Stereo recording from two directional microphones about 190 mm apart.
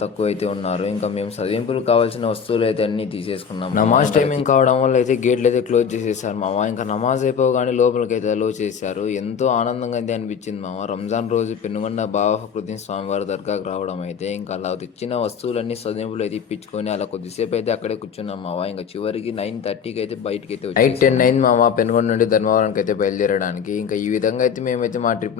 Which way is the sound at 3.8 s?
40° left (ahead or behind).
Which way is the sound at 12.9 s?
35° left (ahead or behind).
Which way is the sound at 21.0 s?
45° left (ahead or behind).